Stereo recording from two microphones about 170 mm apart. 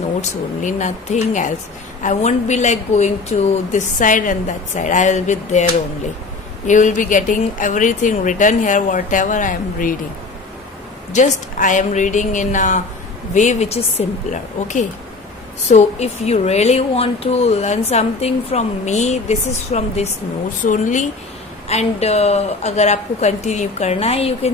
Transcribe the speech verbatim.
notes only, nothing else. I won't be like going to this side and that side. I will be there only. You will be getting everything written here, whatever I am reading. Just I am reading in a way which is simpler. Okay. So if you really want to learn something from me, this is from this notes only. And uh, अगर आपको continue करना है, you can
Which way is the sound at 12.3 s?
45° left (ahead or behind).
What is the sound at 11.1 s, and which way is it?
Speech, 45° left (ahead or behind).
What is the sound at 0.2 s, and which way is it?
Speech, 45° left (ahead or behind).